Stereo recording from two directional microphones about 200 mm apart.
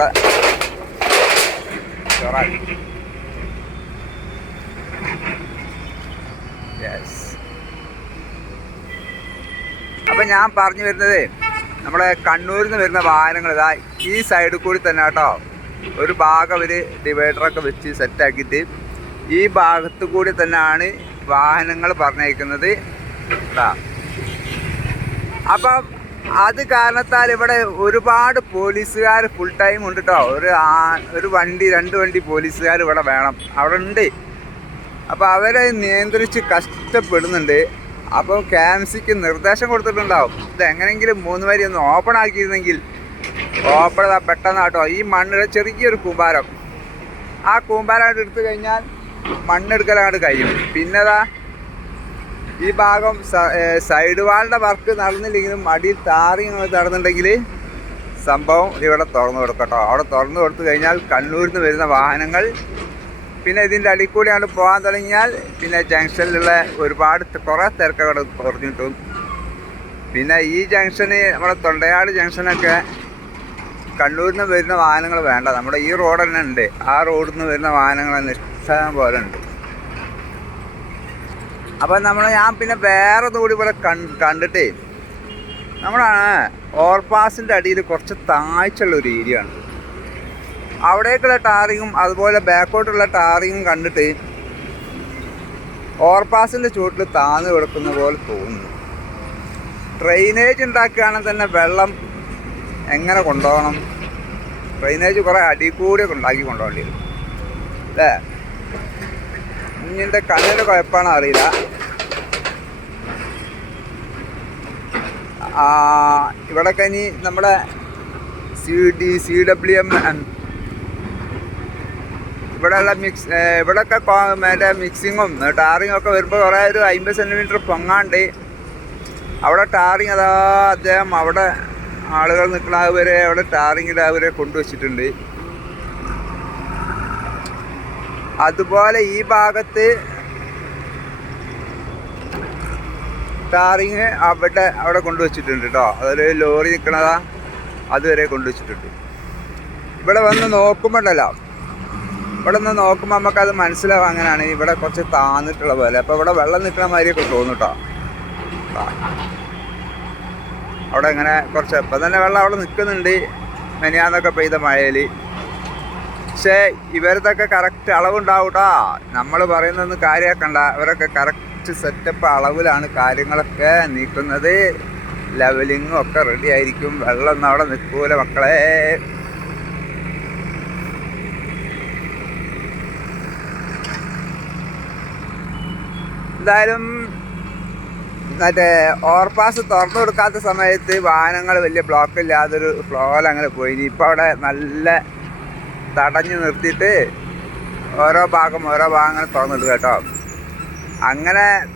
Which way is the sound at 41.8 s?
10° right (ahead or behind).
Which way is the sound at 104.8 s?
25° left (ahead or behind).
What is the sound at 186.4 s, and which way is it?
Speech, 10° left (ahead or behind).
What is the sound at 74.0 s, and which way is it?
Speech, 15° left (ahead or behind).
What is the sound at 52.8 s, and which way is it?
Speech, 20° left (ahead or behind).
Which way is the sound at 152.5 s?
25° left (ahead or behind).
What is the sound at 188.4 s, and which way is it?
Speech, 20° left (ahead or behind).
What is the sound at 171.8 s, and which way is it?
Speech, 20° left (ahead or behind).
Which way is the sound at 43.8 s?
5° left (ahead or behind).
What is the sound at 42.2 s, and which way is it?
Speech, 5° left (ahead or behind).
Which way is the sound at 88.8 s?
15° right (ahead or behind).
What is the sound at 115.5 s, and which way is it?
Speech, 20° left (ahead or behind).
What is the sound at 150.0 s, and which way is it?
Speech, 20° left (ahead or behind).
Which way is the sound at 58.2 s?
20° left (ahead or behind).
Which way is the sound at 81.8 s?
25° left (ahead or behind).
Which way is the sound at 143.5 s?
25° left (ahead or behind).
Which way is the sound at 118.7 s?
15° left (ahead or behind).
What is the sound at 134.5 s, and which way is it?
Speech, 5° right (ahead or behind).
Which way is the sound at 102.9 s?
20° left (ahead or behind).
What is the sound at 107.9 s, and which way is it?
Speech, 25° left (ahead or behind).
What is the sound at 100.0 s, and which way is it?
Speech, 20° left (ahead or behind).